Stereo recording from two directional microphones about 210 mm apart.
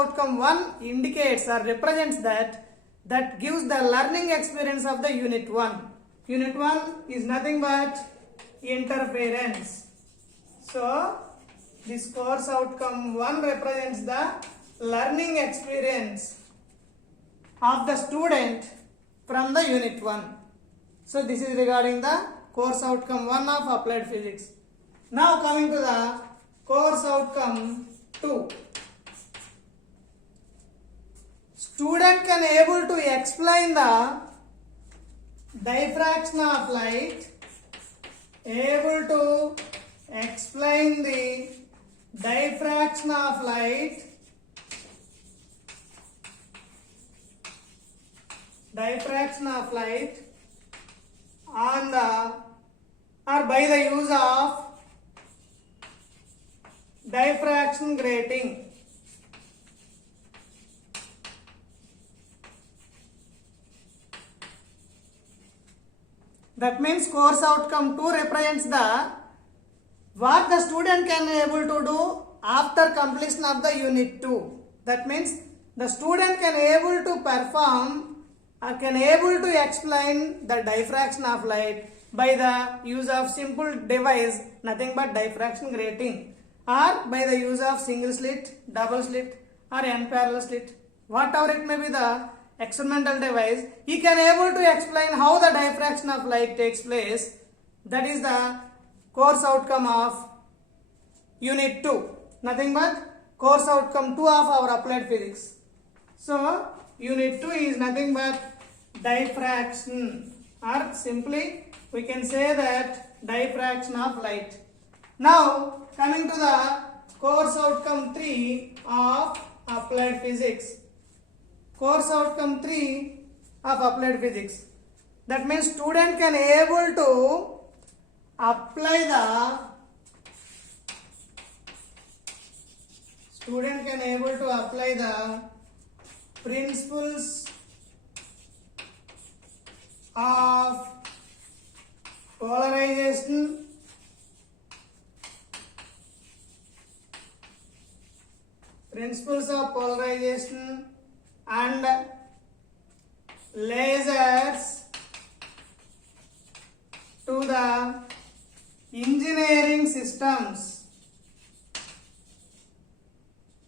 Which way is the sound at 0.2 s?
10° right (ahead or behind).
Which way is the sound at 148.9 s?
5° right (ahead or behind).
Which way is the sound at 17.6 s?
Centre (ahead or behind).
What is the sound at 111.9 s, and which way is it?
A woman's voice, 5° left (ahead or behind).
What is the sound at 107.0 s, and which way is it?
Speech, centre (ahead or behind).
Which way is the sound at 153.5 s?
Centre (ahead or behind).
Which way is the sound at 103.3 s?
15° right (ahead or behind).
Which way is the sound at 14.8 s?
15° left (ahead or behind).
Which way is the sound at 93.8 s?
10° right (ahead or behind).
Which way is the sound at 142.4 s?
10° right (ahead or behind).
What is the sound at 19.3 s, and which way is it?
A woman's voice, 10° right (ahead or behind).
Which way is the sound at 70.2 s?
5° left (ahead or behind).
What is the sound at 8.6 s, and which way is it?
Speech, 10° left (ahead or behind).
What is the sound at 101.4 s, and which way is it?
A man's voice, 15° right (ahead or behind).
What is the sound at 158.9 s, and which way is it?
Speech, centre (ahead or behind).